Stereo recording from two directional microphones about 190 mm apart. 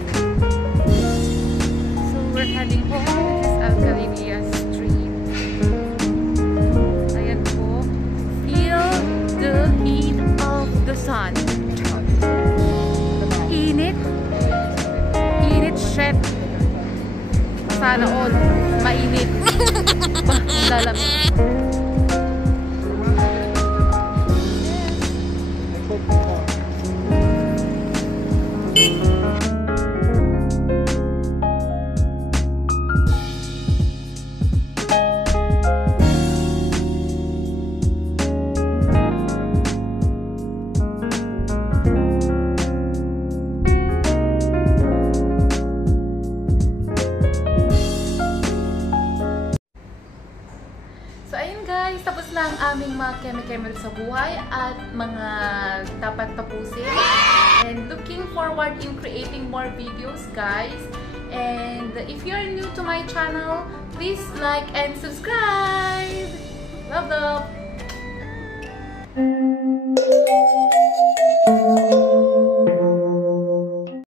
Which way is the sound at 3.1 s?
Centre (ahead or behind).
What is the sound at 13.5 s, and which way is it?
Music, 35° left (ahead or behind).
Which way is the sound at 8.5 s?
Centre (ahead or behind).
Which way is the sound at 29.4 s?
Centre (ahead or behind).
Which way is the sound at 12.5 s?
Centre (ahead or behind).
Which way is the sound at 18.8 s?
Centre (ahead or behind).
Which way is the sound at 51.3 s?
Centre (ahead or behind).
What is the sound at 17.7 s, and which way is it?
Music, centre (ahead or behind).